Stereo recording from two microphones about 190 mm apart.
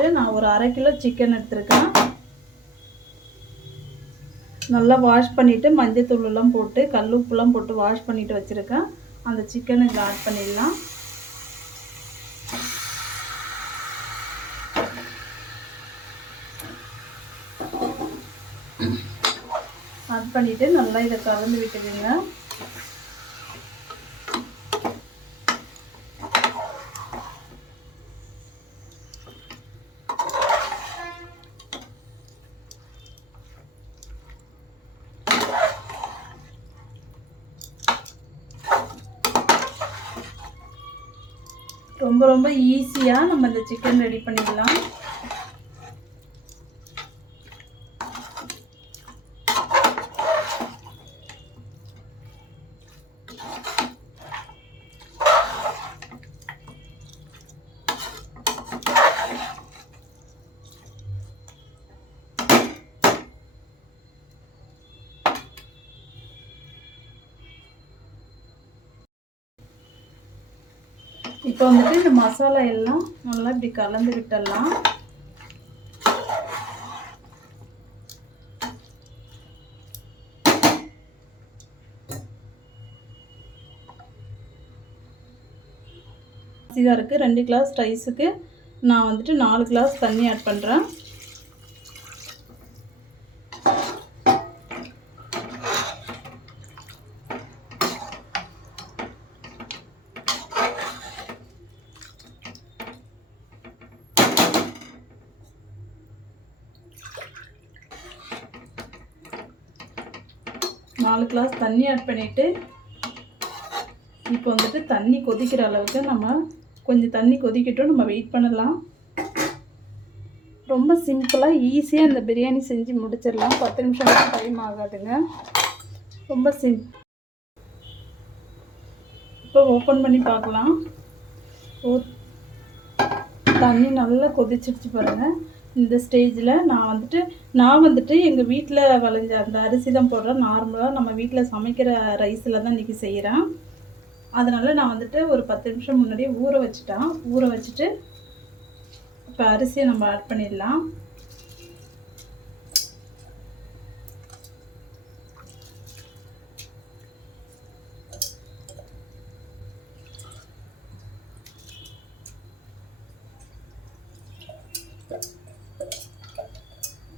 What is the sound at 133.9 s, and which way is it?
A woman's voice, 40° right (ahead or behind).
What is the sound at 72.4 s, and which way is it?
A woman's voice, 50° right (ahead or behind).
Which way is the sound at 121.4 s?
10° right (ahead or behind).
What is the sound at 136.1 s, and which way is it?
A woman's voice, 45° right (ahead or behind).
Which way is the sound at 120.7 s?
15° right (ahead or behind).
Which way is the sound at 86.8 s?
40° right (ahead or behind).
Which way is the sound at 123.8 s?
10° right (ahead or behind).